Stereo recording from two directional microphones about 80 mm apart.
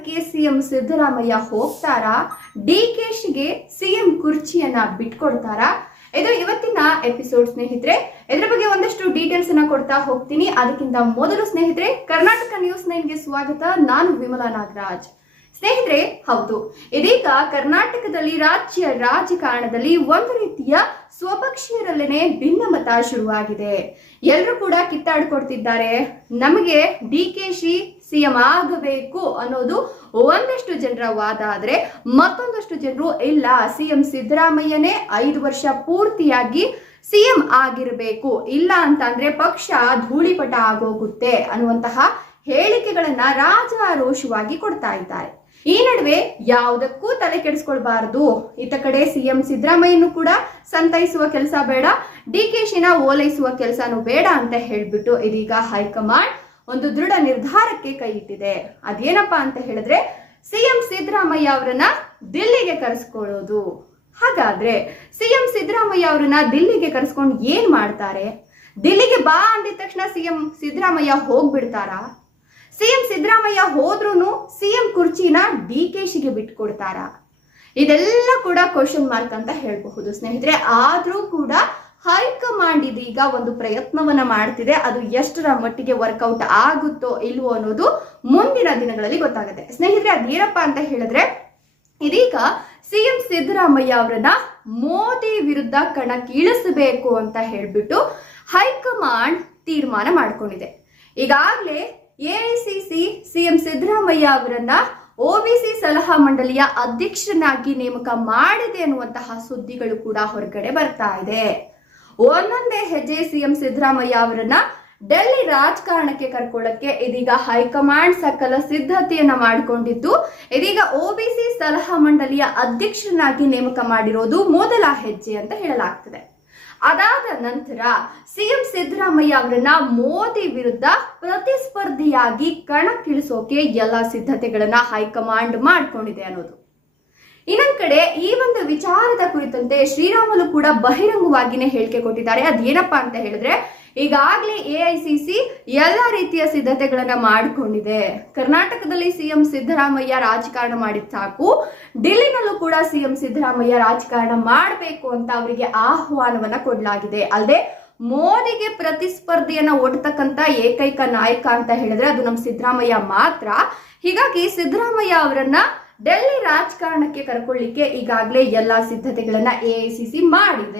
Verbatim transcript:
K CM Siddaramaiah ಹೋಗ್ತಾರಾ? D K ಶಿಗೆ CM ಕುರ್ಚಿಯನ್ನ ಬಿಟ್ಕೊಡ್ತಾರಾ? ಇದು ಇವತ್ತಿನ ಎಪಿಸೋಡ್ ಸ್ನೇಹಿತರೆ. ಇದರ ಬಗ್ಗೆ ಒಂದಷ್ಟು ಡೀಟೇಲ್ಸ್ ಅನ್ನ ಕೊಡ್ತಾ ಹೋಗ್ತೀನಿ. ಅದಕ್ಕಿಂತ ಮೊದಲು ಸ್ನೇಹಿತರೆ, ಕರ್ನಾಟಕ ನ್ಯೂಸ್ ನೈನ್ ಗೆ ಸ್ವಾಗತ. ನಾನು ವಿಮಲಾ ನಾಗರಾಜ್. ಸ್ನೇಹಿತರೆ, ಹೌದು, ಇದೀಗ ಕರ್ನಾಟಕದಲ್ಲಿ ರಾಜ್ಯ ರಾಜಕಾರಣದಲ್ಲಿ ಒಂದು ರೀತಿಯ ಸ್ವಪಕ್ಷೀಯರಲ್ಲೇನೆ ಭಿನ್ನಮತ ಶುರುವಾಗಿದೆ. ಎಲ್ಲರೂ ಕೂಡ ಕಿತ್ತಾಡ್ಕೊಡ್ತಿದ್ದಾರೆ. ನಮಗೆ ಡಿ ಕೆ ಶಿ ಸಿಎಂ ಆಗಬೇಕು ಅನ್ನೋದು ಒಂದಷ್ಟು ಜನರ ವಾದ ಆದ್ರೆ, ಮತ್ತೊಂದಷ್ಟು ಜನರು ಇಲ್ಲ, ಸಿಎಂ ಸಿದ್ದರಾಮಯ್ಯನೇ ಐದು ವರ್ಷ ಪೂರ್ತಿಯಾಗಿ ಸಿಎಂ ಆಗಿರಬೇಕು, ಇಲ್ಲ ಅಂತ ಅಂದ್ರೆ ಪಕ್ಷ ಧೂಳಿಪಟ ಆಗೋಗುತ್ತೆ ಅನ್ನುವಂತಹ ಹೇಳಿಕೆಗಳನ್ನ ರಾಜಾರೋಷವಾಗಿ ಕೊಡ್ತಾ ಇದ್ದಾರೆ. ಈ ನಡುವೆ ಯಾವುದಕ್ಕೂ ತಲೆ ಕೆಡಿಸ್ಕೊಳ್ಬಾರ್ದು, ಇತ್ತ ಕಡೆ ಸಿಎಂ ಸಿದ್ದರಾಮಯ್ಯನು ಕೂಡ ಸಂತೈಸುವ ಕೆಲಸ ಬೇಡ, ಡಿ ಕೆ ಶಿನ ಓಲೈಸುವ ಕೆಲಸನೂ ಬೇಡ ಅಂತ ಹೇಳ್ಬಿಟ್ಟು ಇದೀಗ ಹೈಕಮಾಂಡ್ ಒಂದು ದೃಢ ನಿರ್ಧಾರಕ್ಕೆ ಕೈ ಇಟ್ಟಿದೆ. ಅದೇನಪ್ಪಾ ಅಂತ ಹೇಳಿದ್ರೆ, ಸಿಎಂ ಸಿದ್ದರಾಮಯ್ಯ ಅವರನ್ನ ದಿಲ್ಲಿಗೆ ಕರೆಸ್ಕೊಳ್ಳೋದು. ಹಾಗಾದ್ರೆ ಸಿಎಂ ಸಿದ್ದರಾಮಯ್ಯ ಅವರನ್ನ ದಿಲ್ಲಿಗೆ ಕರೆಸ್ಕೊಂಡು ಏನ್ ಮಾಡ್ತಾರೆ? ದಿಲ್ಲಿಗೆ ಬಾ ಅಂದಿದ ತಕ್ಷಣ ಸಿಎಂ ಸಿದ್ದರಾಮಯ್ಯ ಹೋಗ್ಬಿಡ್ತಾರಾ? ಸಿಎಂ ಸಿದ್ದರಾಮಯ್ಯ ಹೋದ್ರೂ ಸಿಎಂ ಕುರ್ಚಿನ ಡಿ ಕೆ ಶಿಗೆ ಬಿಟ್ಕೊಡ್ತಾರ? ಇದೆಲ್ಲ ಕೂಡ ಕ್ವಶನ್ ಮಾರ್ಕ್ ಅಂತ ಹೇಳಬಹುದು ಸ್ನೇಹಿತರೆ. ಆದ್ರೂ ಕೂಡ ಹೈಕಮಾಂಡ್ ಇದೀಗ ಒಂದು ಪ್ರಯತ್ನವನ್ನ ಮಾಡ್ತಿದೆ. ಅದು ಎಷ್ಟರ ಮಟ್ಟಿಗೆ ವರ್ಕೌಟ್ ಆಗುತ್ತೋ ಇಲ್ವೋ ಅನ್ನೋದು ಮುಂದಿನ ದಿನಗಳಲ್ಲಿ ಗೊತ್ತಾಗುತ್ತೆ ಸ್ನೇಹಿತರೆ. ಅದೇನಪ್ಪ ಅಂತ ಹೇಳಿದ್ರೆ, ಇದೀಗ ಸಿಎಂ ಸಿದ್ದರಾಮಯ್ಯ ಅವರನ್ನ ಮೋದಿ ವಿರುದ್ಧ ಕಣಕ್ಕಿಳಿಸಬೇಕು ಅಂತ ಹೇಳ್ಬಿಟ್ಟು ಹೈಕಮಾಂಡ್ ತೀರ್ಮಾನ ಮಾಡ್ಕೊಂಡಿದೆ. ಈಗಾಗಲೇ A I C C CM Siddaramaiah ಅವರನ್ನ ಒಬಿಸಿ ಸಲಹಾ ಮಂಡಳಿಯ ಅಧ್ಯಕ್ಷರನ್ನಾಗಿ ನೇಮಕ ಮಾಡಿದೆ ಅನ್ನುವಂತಹ ಸುದ್ದಿಗಳು ಕೂಡ ಹೊರಗಡೆ ಬರ್ತಾ ಇದೆ. ಒಂದೊಂದೇ ಹೆಜ್ಜೆ ಸಿಎಂ ಸಿದ್ದರಾಮಯ್ಯ ಅವರನ್ನ ಡೆಲ್ಲಿ ರಾಜಕಾರಣಕ್ಕೆ ಕರ್ಕೊಳ್ಳಕ್ಕೆ ಇದೀಗ ಹೈಕಮಾಂಡ್ ಸಕಲ ಸಿದ್ಧತೆಯನ್ನ ಮಾಡಿಕೊಂಡಿದ್ದು, ಇದೀಗ ಒಬಿಸಿ ಸಲಹಾ ಮಂಡಳಿಯ ಅಧ್ಯಕ್ಷರನ್ನಾಗಿ ನೇಮಕ ಮಾಡಿರೋದು ಮೊದಲ ಹೆಜ್ಜೆ ಅಂತ ಹೇಳಲಾಗ್ತದೆ. ಅದಾದ ನಂತರ ಸಿಎಂ ಸಿದ್ದರಾಮಯ್ಯ ಅವರನ್ನ ಮೋದಿ ವಿರುದ್ಧ ಪ್ರತಿಸ್ಪರ್ಧಿಯಾಗಿ ಕಣಕ್ಕಿಳಿಸೋಕೆ ಎಲ್ಲ ಸಿದ್ಧತೆಗಳನ್ನ ಹೈಕಮಾಂಡ್ ಮಾಡ್ಕೊಂಡಿದೆ ಅನ್ನೋದು. ಇನ್ನೊಂದ್ ಕಡೆ ಈ ಒಂದು ವಿಚಾರದ ಕುರಿತಂತೆ ಶ್ರೀರಾಮುಲು ಕೂಡ ಬಹಿರಂಗವಾಗಿನೇ ಹೇಳಿಕೆ ಕೊಟ್ಟಿದ್ದಾರೆ. ಅದೇನಪ್ಪಾ ಅಂತ ಹೇಳಿದ್ರೆ, ಈಗಾಗಲೇ ಎ ಐ ಸಿ ಸಿ ಎಲ್ಲ ರೀತಿಯ ಸಿದ್ಧತೆಗಳನ್ನ ಮಾಡಿಕೊಂಡಿದೆ. ಕರ್ನಾಟಕದಲ್ಲಿ ಸಿಎಂ ಸಿದ್ದರಾಮಯ್ಯ ರಾಜಕಾರಣ ಮಾಡಿದ ಸಾಕು, ಡೆಲ್ಲಿನಲ್ಲೂ ಕೂಡ ಸಿಎಂ ಸಿದ್ದರಾಮಯ್ಯ ರಾಜಕಾರಣ ಮಾಡಬೇಕು ಅಂತ ಅವರಿಗೆ ಆಹ್ವಾನವನ್ನ ಕೊಡಲಾಗಿದೆ. ಅಲ್ಲದೆ ಮೋದಿಗೆ ಪ್ರತಿಸ್ಪರ್ಧಿಯನ್ನ ಒಡ್ತಕ್ಕಂತ ಏಕೈಕ ನಾಯಕ ಅಂತ ಹೇಳಿದ್ರೆ ಅದು ನಮ್ಮ ಸಿದ್ದರಾಮಯ್ಯ ಮಾತ್ರ. ಹೀಗಾಗಿ ಸಿದ್ದರಾಮಯ್ಯ ಅವರನ್ನ ಡೆಲ್ಲಿ ರಾಜಕಾರಣಕ್ಕೆ ಕರ್ಕೊಳ್ಳಿಕ್ಕೆ ಈಗಾಗಲೇ ಎಲ್ಲಾ ಸಿದ್ಧತೆಗಳನ್ನ ಎ ಐ ಸಿ ಸಿ ಮಾಡಿದೆ.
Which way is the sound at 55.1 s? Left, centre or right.
Left.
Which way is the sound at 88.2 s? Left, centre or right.
Left.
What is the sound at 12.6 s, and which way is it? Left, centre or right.
A woman's voice, left.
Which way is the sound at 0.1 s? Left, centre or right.
Left.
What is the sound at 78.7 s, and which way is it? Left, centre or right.
A woman's voice, left.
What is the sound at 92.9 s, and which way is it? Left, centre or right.
A woman's voice, centre.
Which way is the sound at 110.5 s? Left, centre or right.
Left.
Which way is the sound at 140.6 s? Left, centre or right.
Left.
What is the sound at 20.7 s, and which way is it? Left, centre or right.
A child's voice, left.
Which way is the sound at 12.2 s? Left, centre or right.
Centre.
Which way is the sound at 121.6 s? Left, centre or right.
Centre.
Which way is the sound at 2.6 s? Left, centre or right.
Left.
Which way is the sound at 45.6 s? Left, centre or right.
Left.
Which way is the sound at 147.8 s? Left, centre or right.
Left.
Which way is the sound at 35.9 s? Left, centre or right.
Centre.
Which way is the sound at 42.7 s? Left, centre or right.
Left.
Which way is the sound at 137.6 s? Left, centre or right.
Centre.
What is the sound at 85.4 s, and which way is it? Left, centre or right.
A woman's voice, centre.